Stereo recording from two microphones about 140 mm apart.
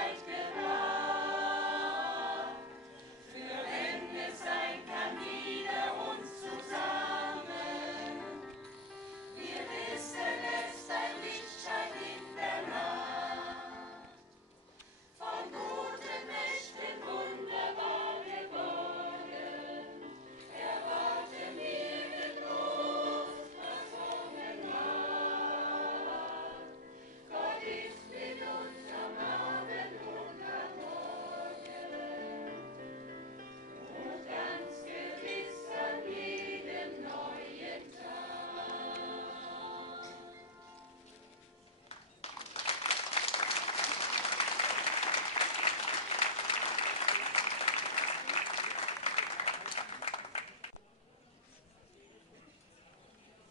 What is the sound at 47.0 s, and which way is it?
Applause, 40° left (ahead or behind).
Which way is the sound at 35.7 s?
70° right (ahead or behind).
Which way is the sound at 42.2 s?
45° left (ahead or behind).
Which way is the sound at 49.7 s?
45° left (ahead or behind).